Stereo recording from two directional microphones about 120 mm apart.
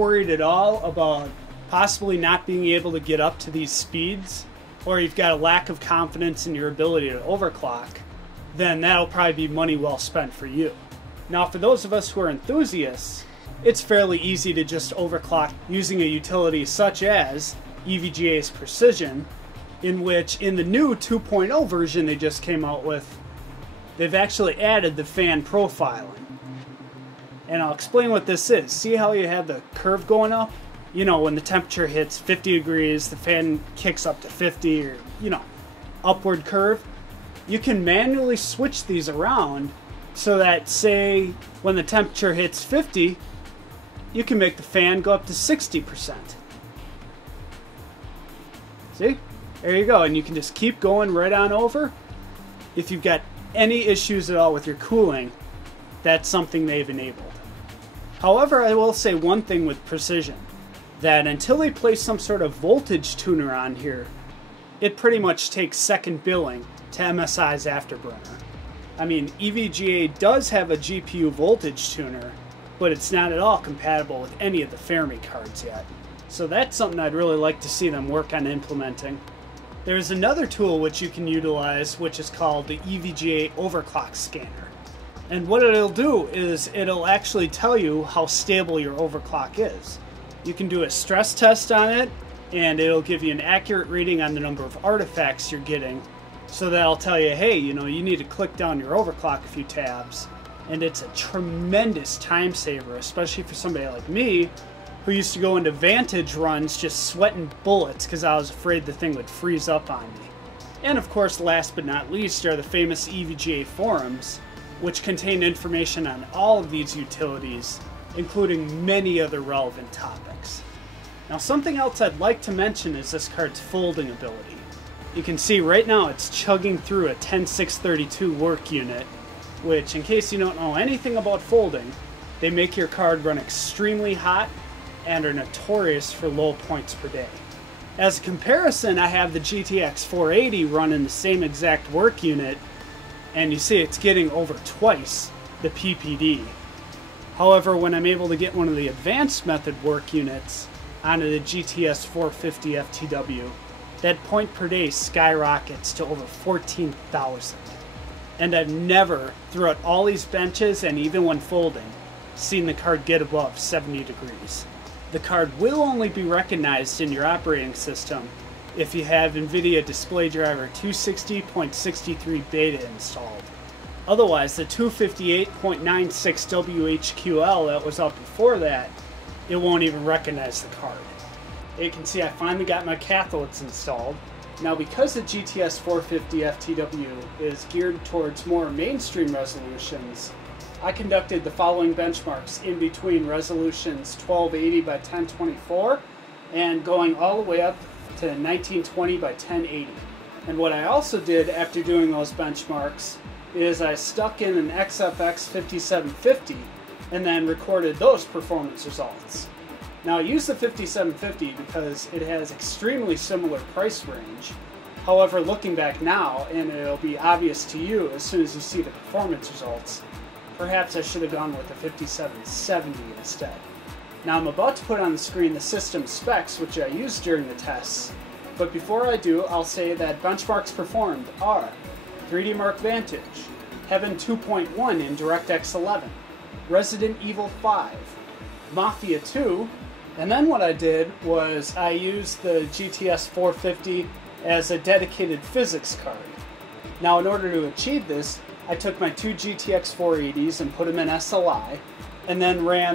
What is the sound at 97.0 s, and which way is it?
Speech, 60° right (ahead or behind).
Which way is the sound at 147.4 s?
50° right (ahead or behind).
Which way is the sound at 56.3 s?
30° right (ahead or behind).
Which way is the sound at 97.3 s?
35° right (ahead or behind).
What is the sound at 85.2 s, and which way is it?
Speech, 45° right (ahead or behind).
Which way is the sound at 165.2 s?
45° right (ahead or behind).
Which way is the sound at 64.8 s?
35° right (ahead or behind).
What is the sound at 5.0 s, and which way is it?
A man's voice, 35° right (ahead or behind).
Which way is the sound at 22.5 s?
45° right (ahead or behind).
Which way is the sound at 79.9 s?
40° right (ahead or behind).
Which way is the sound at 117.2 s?
50° right (ahead or behind).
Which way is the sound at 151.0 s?
45° right (ahead or behind).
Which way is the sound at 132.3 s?
45° right (ahead or behind).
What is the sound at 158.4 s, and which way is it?
Speech, 45° right (ahead or behind).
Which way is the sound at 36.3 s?
55° right (ahead or behind).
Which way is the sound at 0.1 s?
40° right (ahead or behind).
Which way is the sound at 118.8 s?
40° right (ahead or behind).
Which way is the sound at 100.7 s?
40° right (ahead or behind).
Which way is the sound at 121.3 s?
40° right (ahead or behind).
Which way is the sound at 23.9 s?
40° right (ahead or behind).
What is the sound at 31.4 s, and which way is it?
Speech, 55° right (ahead or behind).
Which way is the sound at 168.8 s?
45° right (ahead or behind).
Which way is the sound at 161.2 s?
45° right (ahead or behind).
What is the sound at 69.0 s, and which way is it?
Speech, 40° right (ahead or behind).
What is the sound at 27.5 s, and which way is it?
Speech, 45° right (ahead or behind).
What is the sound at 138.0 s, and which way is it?
Speech, 40° right (ahead or behind).